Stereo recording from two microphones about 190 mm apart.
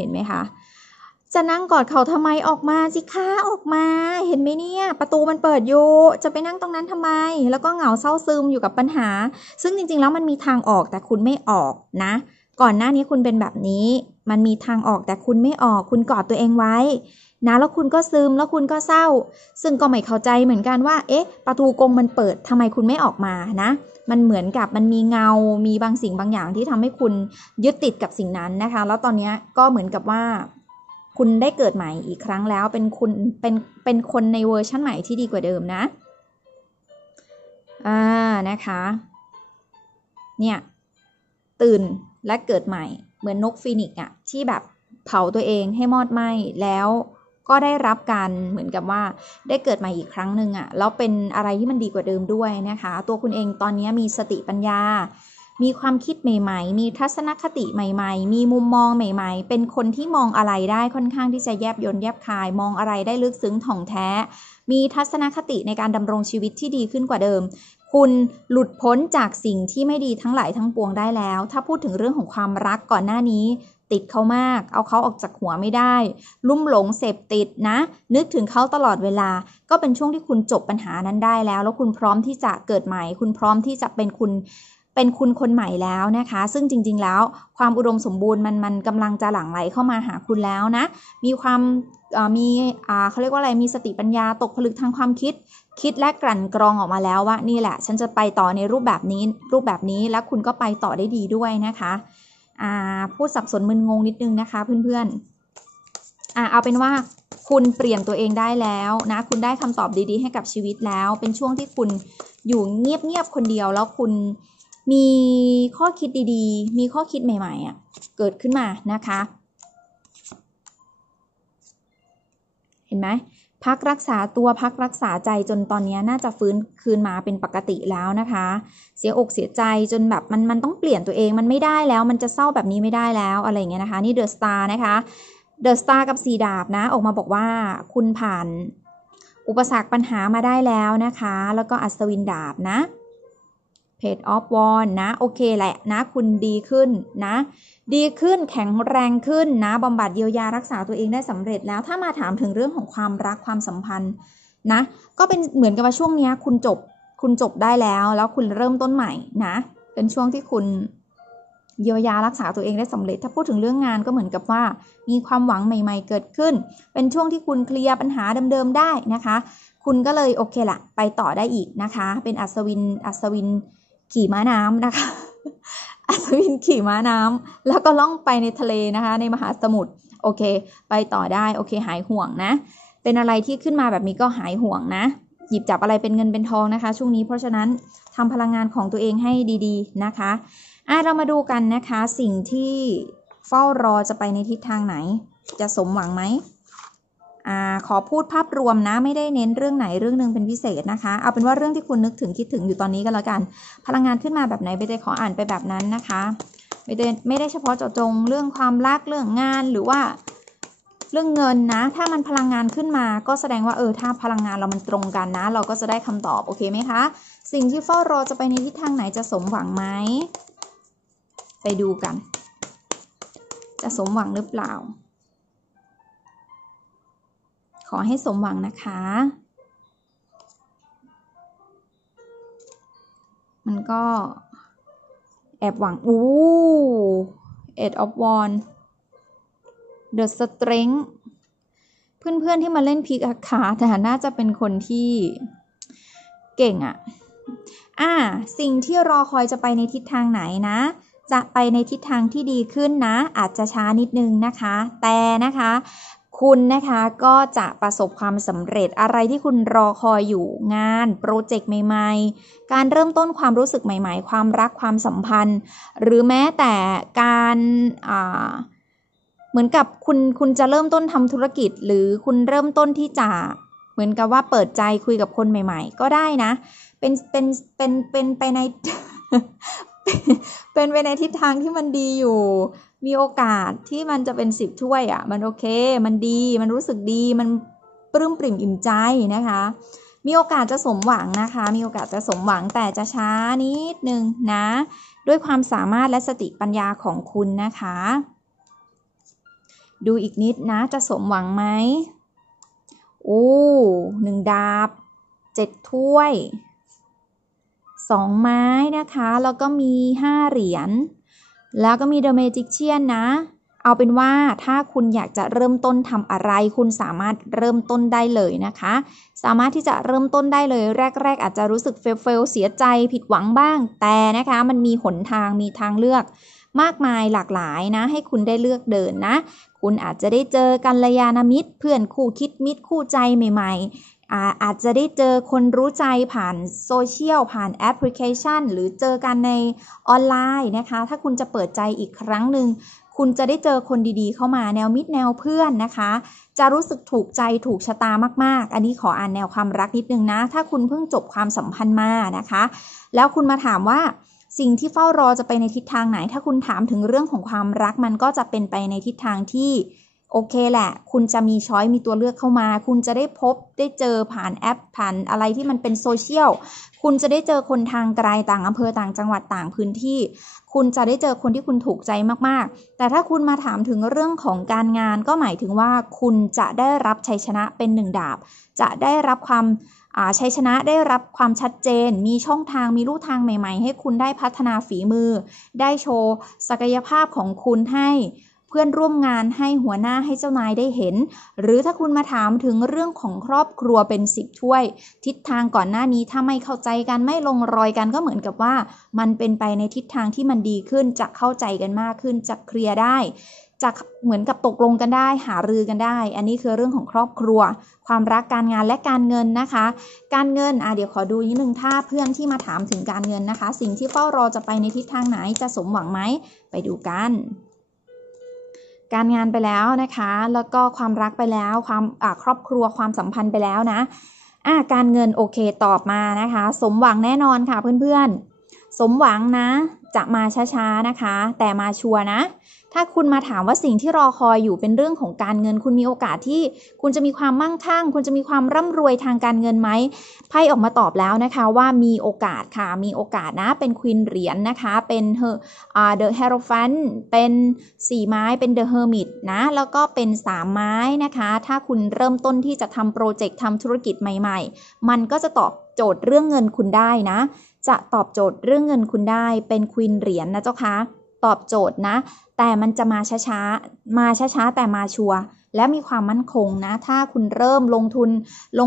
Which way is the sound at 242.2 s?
5° right (ahead or behind).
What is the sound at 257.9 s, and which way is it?
A woman's voice, centre (ahead or behind).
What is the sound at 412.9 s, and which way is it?
Speech, 5° right (ahead or behind).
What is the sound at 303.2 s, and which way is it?
Music, 20° right (ahead or behind).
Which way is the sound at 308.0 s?
10° right (ahead or behind).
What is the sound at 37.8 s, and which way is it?
A woman's voice, centre (ahead or behind).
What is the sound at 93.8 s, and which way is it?
Speech, 10° left (ahead or behind).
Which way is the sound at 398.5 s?
10° left (ahead or behind).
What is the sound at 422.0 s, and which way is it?
A woman's voice, 5° left (ahead or behind).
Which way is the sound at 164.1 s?
10° left (ahead or behind).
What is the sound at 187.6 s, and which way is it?
A woman's voice, 15° left (ahead or behind).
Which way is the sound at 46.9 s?
10° left (ahead or behind).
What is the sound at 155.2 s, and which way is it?
A woman's voice, 35° left (ahead or behind).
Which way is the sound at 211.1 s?
10° left (ahead or behind).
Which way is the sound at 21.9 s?
15° left (ahead or behind).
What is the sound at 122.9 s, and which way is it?
A woman's voice, 5° right (ahead or behind).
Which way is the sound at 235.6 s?
10° right (ahead or behind).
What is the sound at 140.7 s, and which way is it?
Speech, 5° right (ahead or behind).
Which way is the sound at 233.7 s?
5° left (ahead or behind).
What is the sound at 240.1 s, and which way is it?
A woman's voice, 5° right (ahead or behind).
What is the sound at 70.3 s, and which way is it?
Speech, 5° left (ahead or behind).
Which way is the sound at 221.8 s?
Centre (ahead or behind).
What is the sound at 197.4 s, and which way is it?
Speech, 10° left (ahead or behind).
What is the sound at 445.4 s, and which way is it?
A woman's voice, 5° right (ahead or behind).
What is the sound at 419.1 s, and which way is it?
A woman's voice, 5° right (ahead or behind).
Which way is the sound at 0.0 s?
5° left (ahead or behind).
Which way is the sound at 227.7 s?
Centre (ahead or behind).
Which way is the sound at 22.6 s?
Centre (ahead or behind).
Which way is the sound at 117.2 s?
5° right (ahead or behind).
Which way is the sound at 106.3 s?
5° left (ahead or behind).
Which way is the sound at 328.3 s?
5° right (ahead or behind).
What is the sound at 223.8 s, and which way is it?
Speech, centre (ahead or behind).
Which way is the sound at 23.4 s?
10° left (ahead or behind).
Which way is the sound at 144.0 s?
Centre (ahead or behind).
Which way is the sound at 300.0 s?
5° left (ahead or behind).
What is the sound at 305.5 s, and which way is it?
A woman's voice, 15° right (ahead or behind).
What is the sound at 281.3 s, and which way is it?
A woman's voice, 15° left (ahead or behind).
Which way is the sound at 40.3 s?
Centre (ahead or behind).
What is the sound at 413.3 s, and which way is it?
A woman's voice, 15° left (ahead or behind).